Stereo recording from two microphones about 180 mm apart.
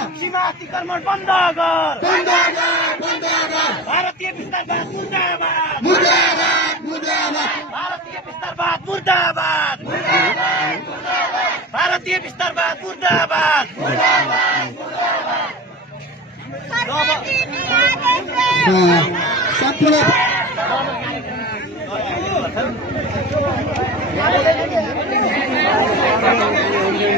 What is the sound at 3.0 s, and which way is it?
Battle cry, 70° left (ahead or behind).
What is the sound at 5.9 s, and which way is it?
Battle cry, 75° left (ahead or behind).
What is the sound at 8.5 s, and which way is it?
Speech, 15° left (ahead or behind).